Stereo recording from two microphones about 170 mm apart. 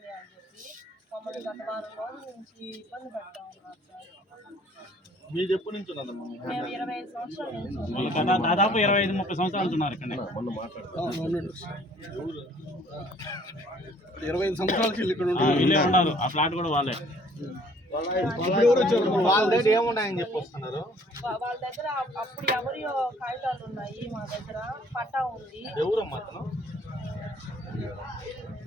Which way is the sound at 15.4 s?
55° left (ahead or behind).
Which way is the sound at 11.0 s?
10° left (ahead or behind).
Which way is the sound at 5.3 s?
30° left (ahead or behind).